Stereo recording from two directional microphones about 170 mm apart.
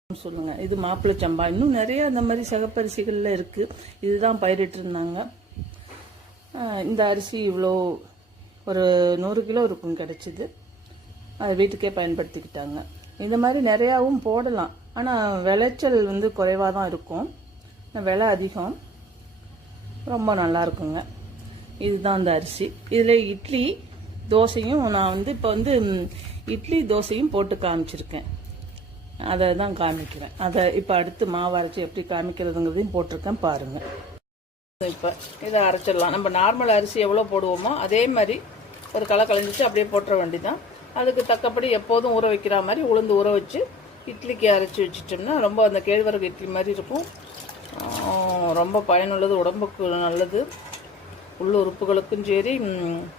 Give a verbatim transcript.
சொல்லுங்க. இது மாப்பிள்ளை சம்பா. இன்னும் நிறைய அந்த மாதிரி சகப்பரிசிகள்ல இருக்கு. இதுதான் பயிரிட்டு இருந்தாங்க. இந்த அரிசி இவ்வளோ ஒரு நூறு கிலோ இருக்கும் கிடைச்சிது. அது வீட்டுக்கே பயன்படுத்திக்கிட்டாங்க. இந்த மாதிரி நிறையாவும் போடலாம். ஆனால் விளைச்சல் வந்து குறைவாக தான் இருக்கும். விலை அதிகம். ரொம்ப நல்லா இருக்குங்க. இதுதான் அந்த அரிசி. இதில் இட்லி தோசையும் நான் வந்து இப்போ வந்து இட்லி தோசையும் போட்டு காமிச்சிருக்கேன். அதை தான் காமிக்கிறேன். அதை இப்போ அடுத்து மாவு அரைச்சி எப்படி காமிக்கிறதுங்கிறதையும் போட்டிருக்கேன் பாருங்கள். இப்போ இதை அரைச்சிடலாம். நம்ம நார்மல் அரிசி எவ்வளோ போடுவோமோ அதே மாதிரி ஒரு களை கலைஞ்சிச்சு அப்படியே போட்டுற வேண்டிதான். அதுக்கு தக்கப்படி எப்போதும் ஊற வைக்கிற மாதிரி உளுந்து ஊற வச்சு இட்லிக்கு அரைச்சி வச்சிட்டோம்னா ரொம்ப அந்த கேழ்வரகு இட்லி மாதிரி இருக்கும். ரொம்ப பயனுள்ளது, உடம்புக்கு நல்லது, உள்ள உறுப்புகளுக்கும் சரி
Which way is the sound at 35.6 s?
40° left (ahead or behind).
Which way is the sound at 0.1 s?
35° right (ahead or behind).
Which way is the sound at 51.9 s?
40° left (ahead or behind).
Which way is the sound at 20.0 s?
20° right (ahead or behind).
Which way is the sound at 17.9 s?
25° right (ahead or behind).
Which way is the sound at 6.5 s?
25° right (ahead or behind).